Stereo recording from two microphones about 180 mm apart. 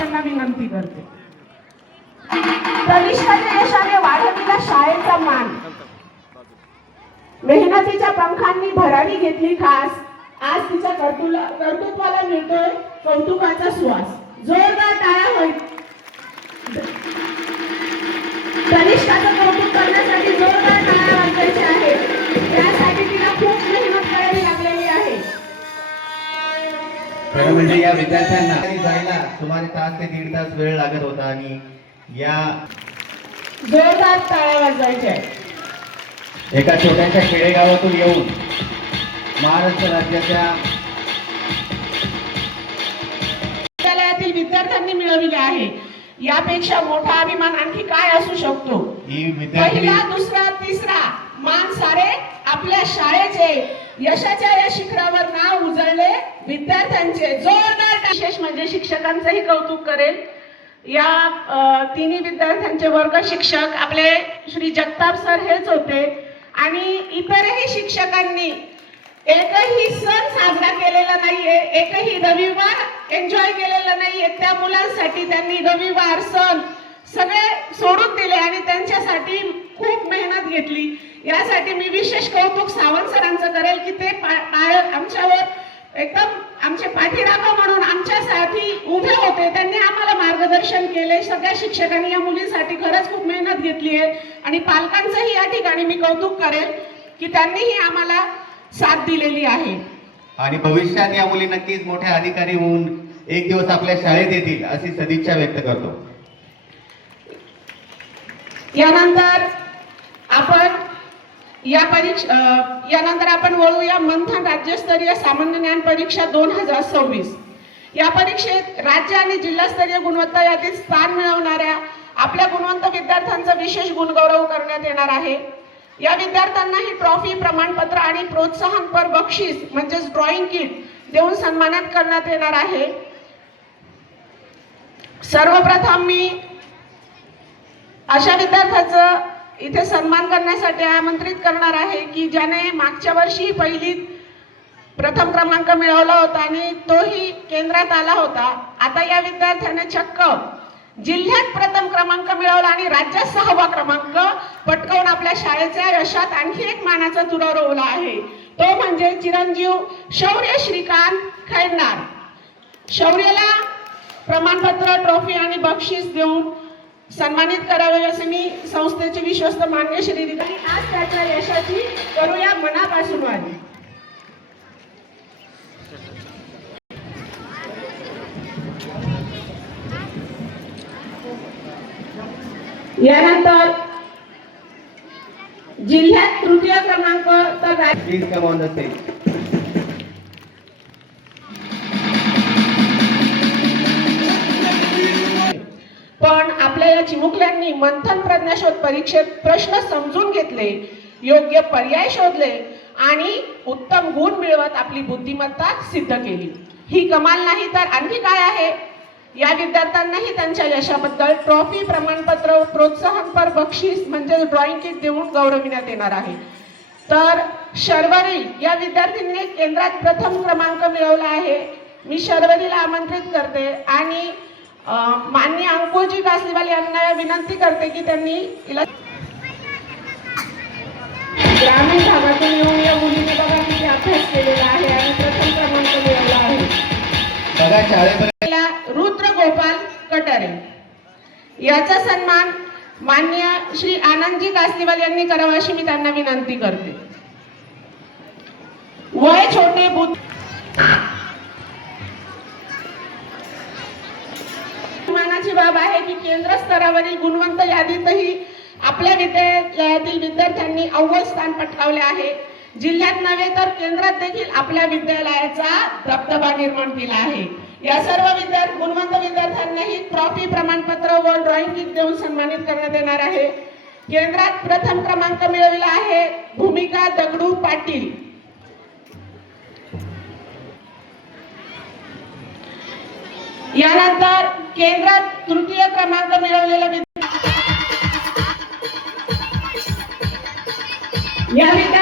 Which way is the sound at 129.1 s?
55° right (ahead or behind).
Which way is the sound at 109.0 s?
70° right (ahead or behind).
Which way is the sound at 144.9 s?
55° right (ahead or behind).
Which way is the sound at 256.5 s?
70° right (ahead or behind).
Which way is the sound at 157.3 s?
55° right (ahead or behind).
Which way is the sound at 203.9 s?
65° right (ahead or behind).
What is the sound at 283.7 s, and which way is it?
A woman's voice, 45° right (ahead or behind).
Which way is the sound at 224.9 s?
60° right (ahead or behind).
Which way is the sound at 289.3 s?
90° right.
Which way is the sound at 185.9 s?
90° right.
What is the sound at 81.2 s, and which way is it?
A woman's voice, 80° right.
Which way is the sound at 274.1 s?
70° right (ahead or behind).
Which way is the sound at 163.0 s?
60° right (ahead or behind).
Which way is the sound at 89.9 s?
75° right (ahead or behind).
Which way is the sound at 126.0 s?
60° right (ahead or behind).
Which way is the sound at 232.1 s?
90° right.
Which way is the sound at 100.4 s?
75° right (ahead or behind).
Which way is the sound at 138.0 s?
55° right (ahead or behind).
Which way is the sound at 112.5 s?
60° right (ahead or behind).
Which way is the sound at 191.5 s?
90° right.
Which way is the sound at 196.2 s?
75° right (ahead or behind).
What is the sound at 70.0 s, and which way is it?
A woman's voice, 85° right.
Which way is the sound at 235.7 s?
85° right.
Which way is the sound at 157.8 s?
50° right (ahead or behind).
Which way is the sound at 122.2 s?
55° right (ahead or behind).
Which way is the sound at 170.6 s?
90° right.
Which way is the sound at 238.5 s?
65° right (ahead or behind).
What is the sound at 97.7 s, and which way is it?
A woman's voice, 60° right (ahead or behind).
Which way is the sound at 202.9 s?
60° right (ahead or behind).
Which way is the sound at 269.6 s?
45° right (ahead or behind).